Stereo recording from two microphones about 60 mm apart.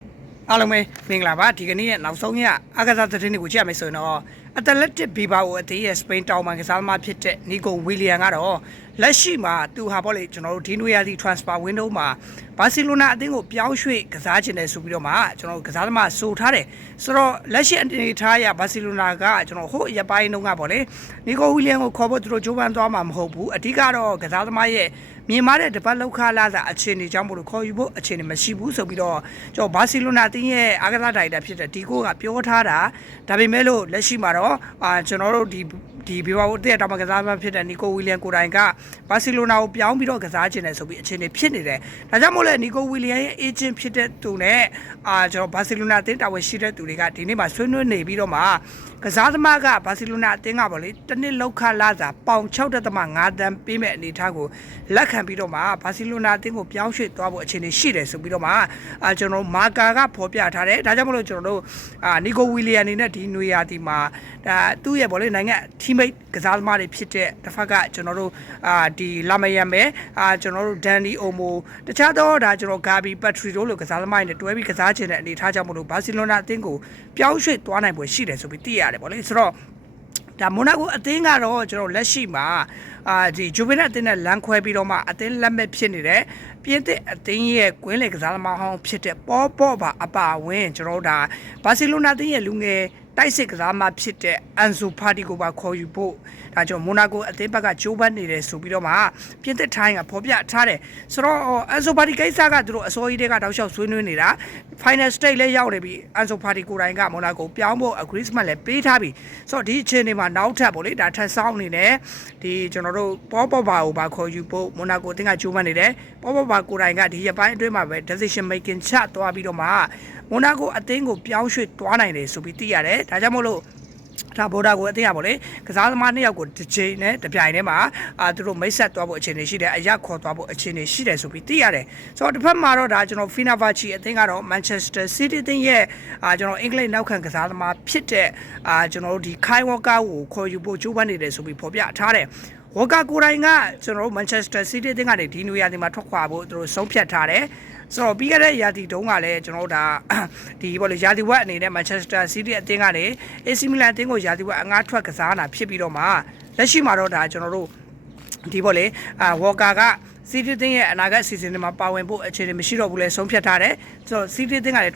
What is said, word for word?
အားလုံးပဲမင်္ဂလာပါဒီကနေ့ရဲ့နောက်ဆုံးရအကစားသတင်းတွေကိုကြည့်ရမယ်ဆိုရင်တော့အတလက်တစ်ဘီဘာကိုအသေးရဲ့စပိန်တောင်ပန်ကစားသမားဖြစ်တဲ့နီကိုဝီလီယံကတော့လက်ရှိမှာသူဟာပေါ့လေကျွန်တော်တို့ဒီနွေရာသီ transfer window မှာဘာစီလိုနာအသင်းကိုပြောင်းရွှေ့ကစားချင်တယ်ဆိုပြီးတော့မှကျွန်တော်တို့ကစားသမားဆိုထားတယ်ဆိုတော့လက်ရှိအနေထားရဘာစီလိုနာကကျွန်တော်ဟိုရပိုင်းတုန်းကပေါ့လေနီကိုဝီလီယံကိုခေါ်ဖို့သူတို့ကြိုးပမ်းသွားမှာမဟုတ်ဘူးအဓိကတော့ကစားသမားရဲ့မြင်မာတဲ့တပတ်လောက်ခလာတာအခြေအနေကြောင့်မလို့ခေါ်ယူဖို့အခြေအနေမရှိဘူးဆိုပြီးတော့ကျွန်တော်ဘာစီလိုနာအသင်းရဲ့အားကစားဒါရိုက်တာဖြစ်တဲ့ဒီကိုကပြောထားတာဒါပေမဲ့လို့လက်ရှိမှာတော့အာကျွန်တော်တို့ဒီဒီဘီဘာဘိုတဲ့တောင်ပန်ကစားသမားဖြစ်တဲ့နီကိုဝီလီယံကိုတိုင်ကဘာစီလိုနာကိုပြောင်းပြီးတော့ကစားခြင်းတယ်ဆိုပြီးအခြေအနေဖြစ်နေတယ်ဒါကြောင့်မို့လဲနီကိုဝီလီယံရဲ့အေဂျင့်ဖြစ်တဲ့သူနဲ့အာကျွန်တော်ဘာစီလိုနာအသင်းတာဝန်ရှိတဲ့သူတွေကဒီနေ့မှာဆွေးနွေးနေပြီးတော့မှကစားသမားကဘာစီလိုနာအသင်းကပေါ့လေတစ်နှစ်လောက်ခလာတာပေါင် ၆.၅ သန်းပေးမဲ့အနေထားကိုလက်ခံပြီးတော့မှဘာစီလိုနာအသင်းကိုပြောင်းရွှေ့သွားဖို့အခြေအနေရှိတယ်ဆိုပြီးတော့မှအာကျွန်တော်မာကာကဖော်ပြထားတယ်ဒါကြောင့်မို့လို့ကျွန်တော်တို့အာနီကိုဝီလီယံအနေနဲ့ဒီနွေရာသီမှာဒါသူ့ရဲ့ပေါ့လေနိုင်ငံ teammate ကစားသမားတွေဖြစ်တဲ့တစ်ဖက်ကကျွန်တော်တို့အာဒီလာမယံပဲအာကျွန်တော်တို့ဒန်နီအိုမိုတခြားတော့ဒါကျွန်တော်ဂါဘီပတ်ထရီတို့လိုကစားသမားတွေနဲ့တွဲပြီးကစားချင်တဲ့အနေထားကြောင့်မို့လို့ဘာစီလိုနာအသင်းကိုပြောင်းရွှေ့သွားနိုင်ပွဲရှိတယ်ဆိုပြီးသိရတယ်ပေါ့လေဆိုတော့ဒါမိုနာကိုအသင်းကတော့ကျွန်တော်လက်ရှိမှာအာဒီဂျူဗီနက်အသင်းနဲ့လမ်းခွဲပြီးတော့မှအသင်းလက်မဲ့ဖြစ်နေတယ်ပြင်သစ်အသင်းရဲ့ကွင်းလေကစားသမားဟောင်းဖြစ်တဲ့ပေါ်ပေါ်ပါအပါဝင်ကျွန်တော်တို့ဒါဘာစီလိုနာအသင်းရဲ့လူငယ်တိုက်စစ်ကစားမဖြစ်တဲ့အန်ဇိုဖာတီကိုပါခေါ်ယူဖို့ဒါကြောင့်မိုနာကိုအသင်းဘက်ကကြိုးပမ်းနေတယ်ဆိုပြီးတော့မှပြင်သစ်ထိုင်းကဖော်ပြထားတယ်ဆိုတော့အန်ဇိုဖာတီကိစ္စကသူတို့အစိုးရတွေကတောက်လျှောက်ဆွေးနွေးနေတာ final stage လည်းရောက်နေပြီအန်ဇိုဖာတီကိုတိုင်းကမိုနာကိုပြောင်းဖို့ agreement လည်းပေးထားပြီဆိုတော့ဒီအချိန်တွေမှာနောက်ထပ်ပေါ့လေဒါထပ်ဆောင်းနေတယ်ဒီကျွန်တော်တို့ပေါ်ပေါ်ပါကိုပါခေါ်ယူဖို့မိုနာကိုအသင်းကကြိုးပမ်းနေတယ်ပေါ်ပေါ်ပါကိုတိုင်းကဒီရပိုင်းအတွင်းမှာပဲ decision making ချသွားပြီးတော့မှမိုနာကိုအသင်းကိုပြောင်းရွှေ့သွားနိုင်တယ်ဆိုပြီးသိရတယ်ဒါကြောင့်မို့လို့ဒါဘော်ဒါကိုအသိရပါလေကစားသမားနှစ်ယောက်ကိုတစ်ချိန်နဲ့တစ်ပြိုင်တည်းမှာအာသူတို့မိတ်ဆက်သွားဖို့အခြေအနေရှိတယ်အရက်ခေါ်သွားဖို့အခြေအနေရှိတယ်ဆိုပြီးသိရတယ်ဆိုတော့တစ်ဖက်မှာတော့ဒါကျွန်တော်ဖီနာဗာချီအသင်းကတော့မန်ချက်စတာစီးတီးအသင်းရဲ့အာကျွန်တော်အင်္ဂလိပ်နောက်ခံကစားသမားဖြစ်တဲ့အာကျွန်တော်တို့ဒီခိုင်ဝါကာကိုခေါ်ယူဖို့ကြိုးပမ်းနေတယ်ဆိုပြီးဖော်ပြထားတယ်ဝါကာကိုတိုင်းကကျွန်တော်တို့မန်ချက်စတာစီးတီးအသင်းကနေဒီနွေရာသီမှာထွက်ခွာဖို့သူတို့ဆုံးဖြတ်ထားတယ်ဆိုတော့ပြီးခဲ့တဲ့ရာသီတုန်းကလည်းကျွန်တော်တို့ဒါဒီပေါ့လေရာသီဝက်အနေနဲ့မန်ချက်စတာစီးတီးအသင်းကနေအေစီမီလန်အသင်းကိုရာသီဝက်အငှားထွက်ကစားတာဖြစ်ပြီးတော့မှလက်ရှိမှာတော့ဒါကျွန်တော်တို့ဒီပေါ့လေအာဝါကာကစီးတီးအသင်းရဲ့အနာဂတ်စီဇန်တွေမှာပါဝင်ဖို့အခြေအနေမရှိတော့ဘူးလဲဆုံးဖြတ်ထားတယ်ဆိုတော့စီးတီးအသင်းကလည်း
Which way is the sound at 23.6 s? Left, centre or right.
Left.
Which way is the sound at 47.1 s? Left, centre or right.
Left.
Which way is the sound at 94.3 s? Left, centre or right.
Left.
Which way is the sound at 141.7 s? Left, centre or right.
Left.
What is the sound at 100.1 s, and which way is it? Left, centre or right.
Speech, left.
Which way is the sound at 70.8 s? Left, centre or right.
Left.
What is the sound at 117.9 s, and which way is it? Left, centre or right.
Speech, left.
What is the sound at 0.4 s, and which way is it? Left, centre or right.
Speech, left.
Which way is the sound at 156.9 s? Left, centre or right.
Left.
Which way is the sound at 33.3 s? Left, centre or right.
Left.